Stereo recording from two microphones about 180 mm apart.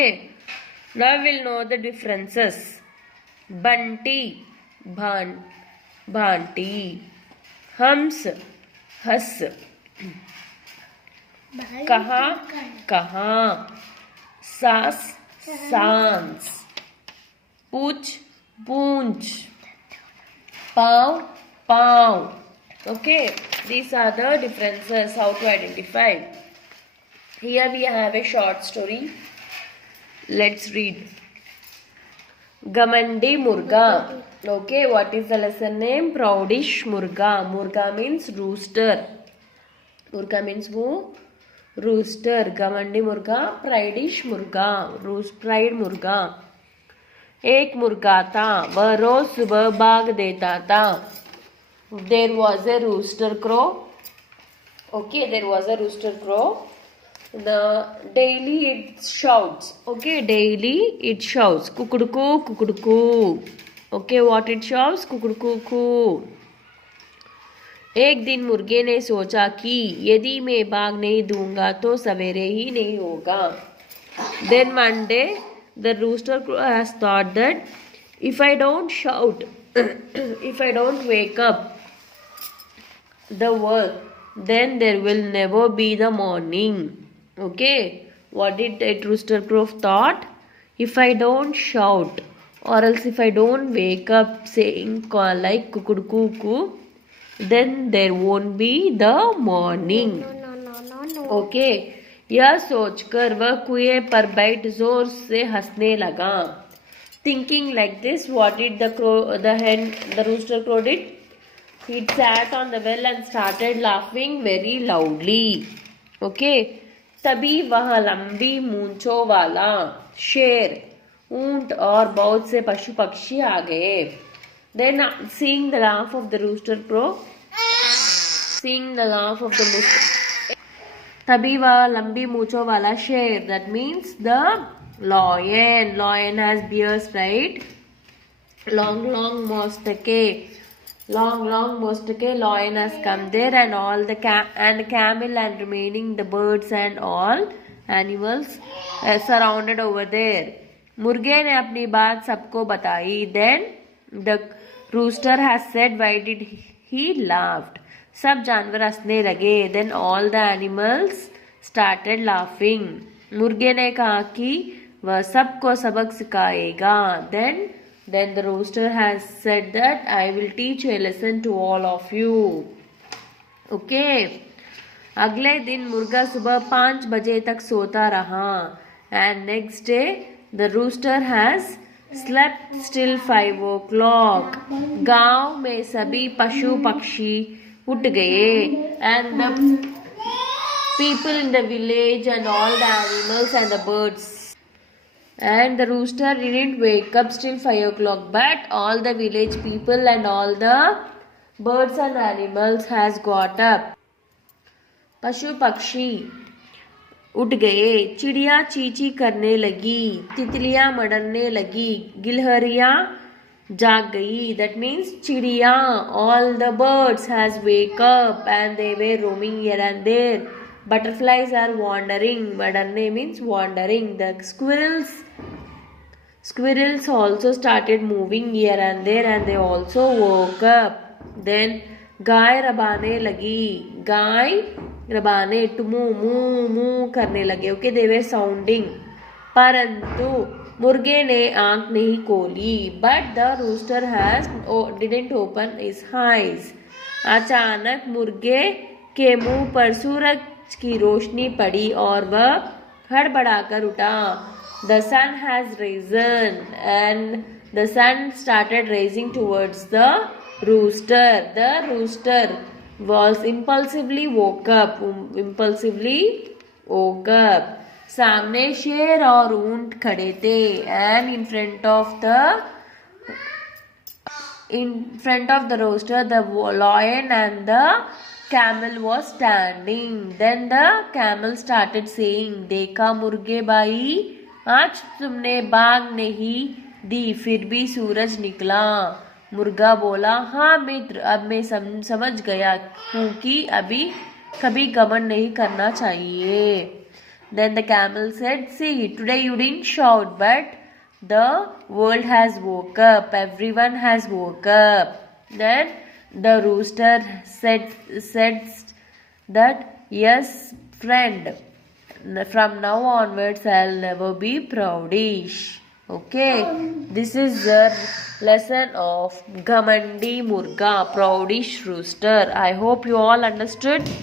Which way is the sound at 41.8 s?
15° left (ahead or behind).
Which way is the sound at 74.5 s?
Centre (ahead or behind).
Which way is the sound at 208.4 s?
15° left (ahead or behind).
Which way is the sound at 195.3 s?
15° left (ahead or behind).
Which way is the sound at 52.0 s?
5° right (ahead or behind).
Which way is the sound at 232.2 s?
15° left (ahead or behind).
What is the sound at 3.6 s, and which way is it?
Speech, 10° left (ahead or behind).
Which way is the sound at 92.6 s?
10° right (ahead or behind).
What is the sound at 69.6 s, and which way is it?
Speech, centre (ahead or behind).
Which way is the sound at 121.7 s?
15° left (ahead or behind).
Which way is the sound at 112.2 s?
15° left (ahead or behind).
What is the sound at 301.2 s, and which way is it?
A woman's voice, 10° left (ahead or behind).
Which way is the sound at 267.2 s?
15° left (ahead or behind).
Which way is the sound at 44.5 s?
15° left (ahead or behind).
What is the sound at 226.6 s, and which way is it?
A woman's voice, 15° left (ahead or behind).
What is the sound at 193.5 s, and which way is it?
A woman's voice, 20° left (ahead or behind).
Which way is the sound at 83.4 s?
15° left (ahead or behind).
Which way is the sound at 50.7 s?
15° right (ahead or behind).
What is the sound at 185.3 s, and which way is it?
A woman's voice, 15° left (ahead or behind).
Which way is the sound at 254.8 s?
15° left (ahead or behind).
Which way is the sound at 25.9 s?
20° left (ahead or behind).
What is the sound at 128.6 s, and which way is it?
A woman's voice, 15° left (ahead or behind).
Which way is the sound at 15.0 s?
45° right (ahead or behind).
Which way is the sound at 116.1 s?
5° left (ahead or behind).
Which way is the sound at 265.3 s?
15° left (ahead or behind).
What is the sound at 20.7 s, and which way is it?
Speech, 10° left (ahead or behind).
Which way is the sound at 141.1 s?
15° left (ahead or behind).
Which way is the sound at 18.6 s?
10° left (ahead or behind).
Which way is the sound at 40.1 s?
20° left (ahead or behind).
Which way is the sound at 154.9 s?
10° left (ahead or behind).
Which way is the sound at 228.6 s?
15° left (ahead or behind).